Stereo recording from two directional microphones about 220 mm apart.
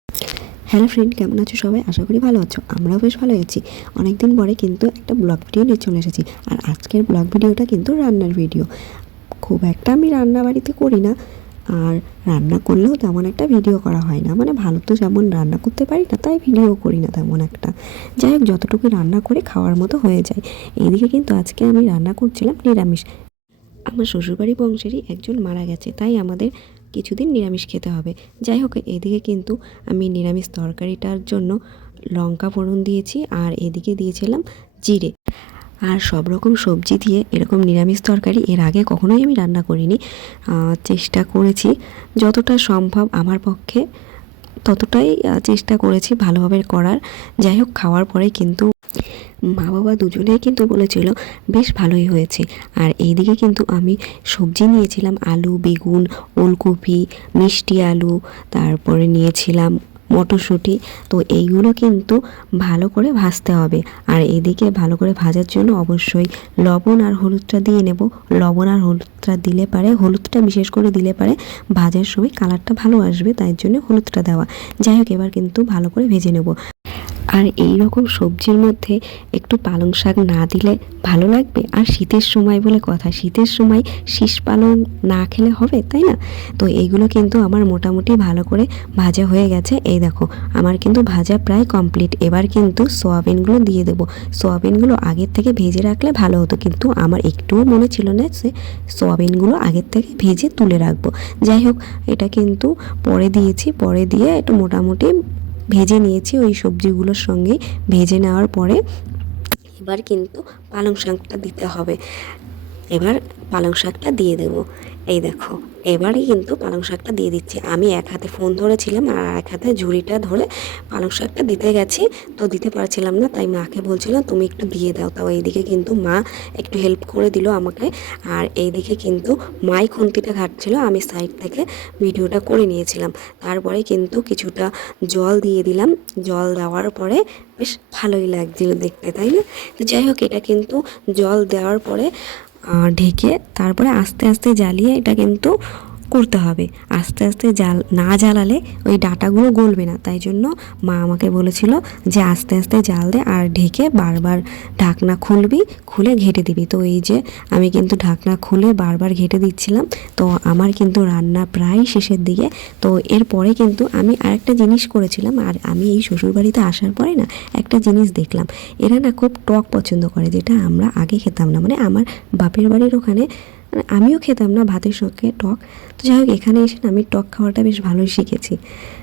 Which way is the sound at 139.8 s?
15° right (ahead or behind).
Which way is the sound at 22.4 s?
10° right (ahead or behind).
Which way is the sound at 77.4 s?
30° right (ahead or behind).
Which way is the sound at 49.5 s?
40° right (ahead or behind).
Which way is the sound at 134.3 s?
15° right (ahead or behind).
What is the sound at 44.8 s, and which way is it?
Speech, 20° right (ahead or behind).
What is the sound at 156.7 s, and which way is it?
A woman's voice, 15° right (ahead or behind).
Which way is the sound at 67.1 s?
20° right (ahead or behind).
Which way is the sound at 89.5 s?
25° right (ahead or behind).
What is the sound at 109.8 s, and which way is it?
Speech, 20° right (ahead or behind).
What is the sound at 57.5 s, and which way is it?
Speech, 30° right (ahead or behind).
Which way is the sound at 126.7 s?
20° right (ahead or behind).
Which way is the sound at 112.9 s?
20° right (ahead or behind).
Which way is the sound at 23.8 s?
25° right (ahead or behind).